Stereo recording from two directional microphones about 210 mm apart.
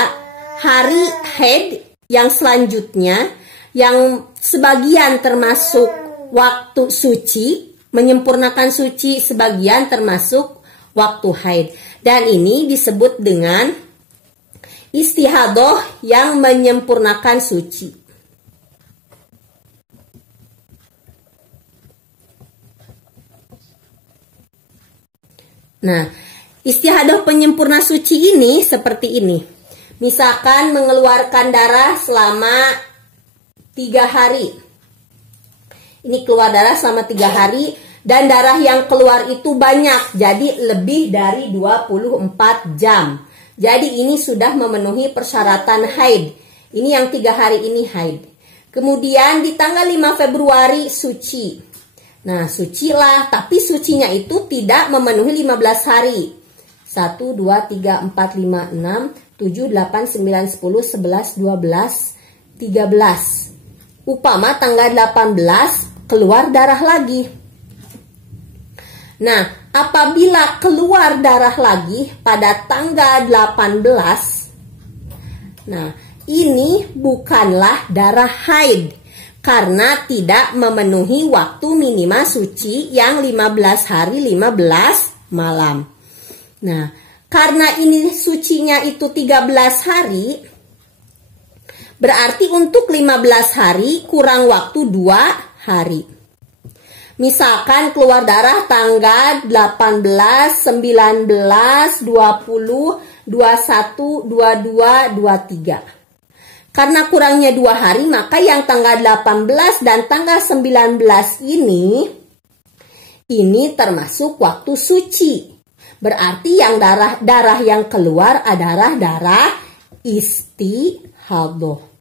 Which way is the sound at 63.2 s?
45° left (ahead or behind).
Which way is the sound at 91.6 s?
50° left (ahead or behind).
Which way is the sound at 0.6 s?
55° left (ahead or behind).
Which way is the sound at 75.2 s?
45° left (ahead or behind).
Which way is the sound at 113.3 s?
45° left (ahead or behind).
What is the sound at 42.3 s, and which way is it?
A woman's voice, 50° left (ahead or behind).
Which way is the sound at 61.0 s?
45° left (ahead or behind).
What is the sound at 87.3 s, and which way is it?
A woman's voice, 50° left (ahead or behind).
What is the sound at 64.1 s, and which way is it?
A woman's voice, 45° left (ahead or behind).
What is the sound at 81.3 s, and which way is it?
A woman's voice, 50° left (ahead or behind).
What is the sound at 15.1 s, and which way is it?
A child's voice, 50° left (ahead or behind).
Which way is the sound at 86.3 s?
50° left (ahead or behind).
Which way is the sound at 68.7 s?
50° left (ahead or behind).